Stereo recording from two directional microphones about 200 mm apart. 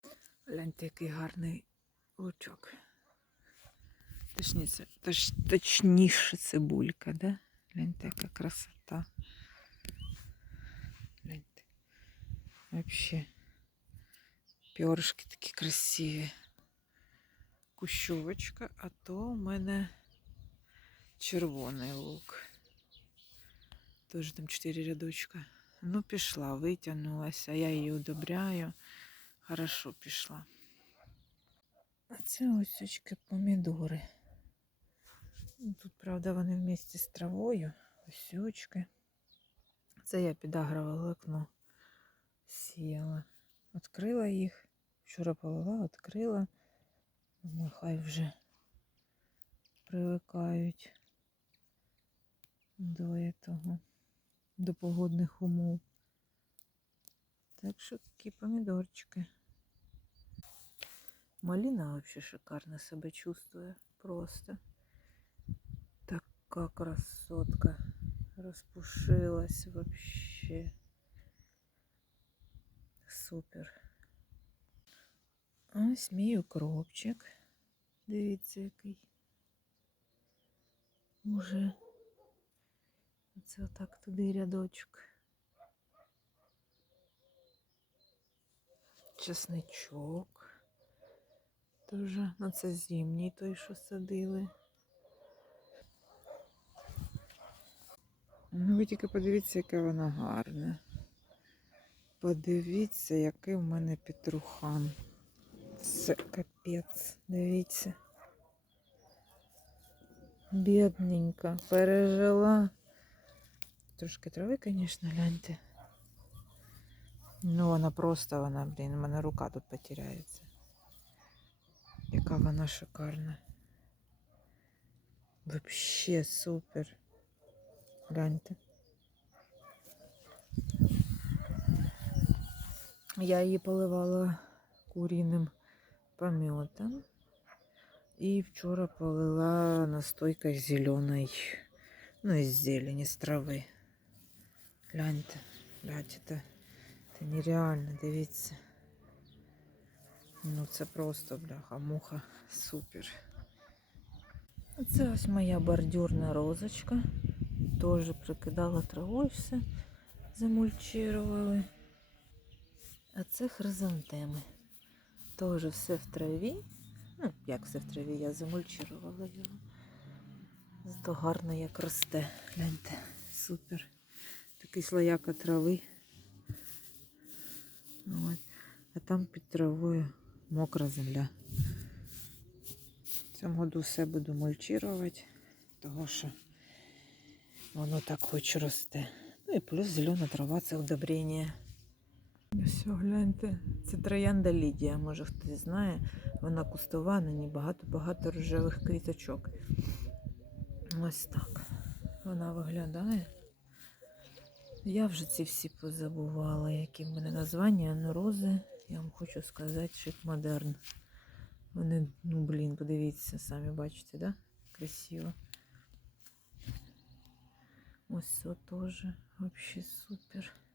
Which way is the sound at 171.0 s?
5° left (ahead or behind).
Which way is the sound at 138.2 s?
5° right (ahead or behind).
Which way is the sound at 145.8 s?
Centre (ahead or behind).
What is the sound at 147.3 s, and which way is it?
Speech, 5° right (ahead or behind).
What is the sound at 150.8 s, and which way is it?
Speech, centre (ahead or behind).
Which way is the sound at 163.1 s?
Centre (ahead or behind).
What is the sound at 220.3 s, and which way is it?
Speech, 5° right (ahead or behind).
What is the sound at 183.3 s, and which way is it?
A woman's voice, centre (ahead or behind).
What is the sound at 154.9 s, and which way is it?
Speech, centre (ahead or behind).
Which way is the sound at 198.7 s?
Centre (ahead or behind).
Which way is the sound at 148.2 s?
15° right (ahead or behind).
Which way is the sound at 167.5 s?
Centre (ahead or behind).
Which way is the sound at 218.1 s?
5° left (ahead or behind).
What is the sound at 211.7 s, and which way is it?
Speech, 5° right (ahead or behind).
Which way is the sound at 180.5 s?
Centre (ahead or behind).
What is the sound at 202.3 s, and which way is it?
Speech, centre (ahead or behind).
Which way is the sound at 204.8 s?
Centre (ahead or behind).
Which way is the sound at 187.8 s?
Centre (ahead or behind).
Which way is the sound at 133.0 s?
5° right (ahead or behind).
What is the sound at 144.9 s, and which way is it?
Speech, centre (ahead or behind).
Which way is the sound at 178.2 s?
5° left (ahead or behind).